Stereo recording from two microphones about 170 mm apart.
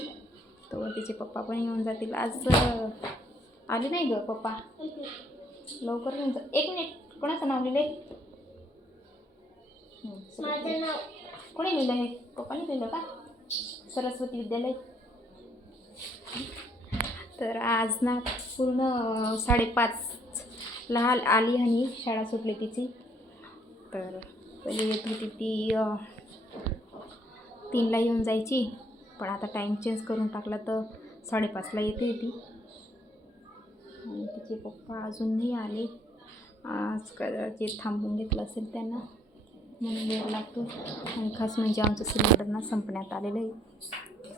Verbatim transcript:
तर तिचे पप्पा पण येऊन जातील. आज आले नाही ग पप्पा, लवकर येऊन जा. एक मिनिट, कोणाचं नाव लिहिलंय? माझं नाव कोणी लिहिलं आहे? पप्पाने लिहिलं का? सरस्वती विद्यालय. तर आज ना पूर्ण साडेपाचला आली आणि शाळा सुटली तिची. तर पहिले येत होती ती तीनला येऊन जायची, पण आता टाईम चेंज करून टाकला तर साडेपाचला येते ती. आणि तिचे पप्पा अजूनही आले. आज कदाचित थांबून घेतलं असेल त्यांना, म्हणून वेळ लागतो. आणि खास म्हणजे आमचं सिलेंडर ना संपण्यात आलेलं आहे.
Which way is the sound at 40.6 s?
15° left (ahead or behind).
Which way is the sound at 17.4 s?
10° left (ahead or behind).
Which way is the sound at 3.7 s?
20° left (ahead or behind).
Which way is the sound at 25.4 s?
5° left (ahead or behind).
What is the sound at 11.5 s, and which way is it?
A woman's voice, 15° left (ahead or behind).